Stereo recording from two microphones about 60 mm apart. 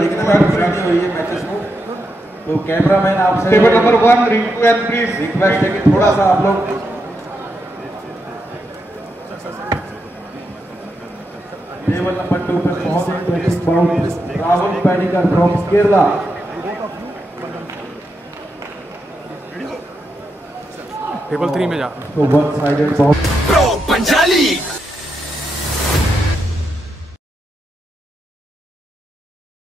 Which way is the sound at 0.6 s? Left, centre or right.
Left.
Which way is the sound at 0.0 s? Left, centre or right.
Left.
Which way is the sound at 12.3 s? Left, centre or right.
Left.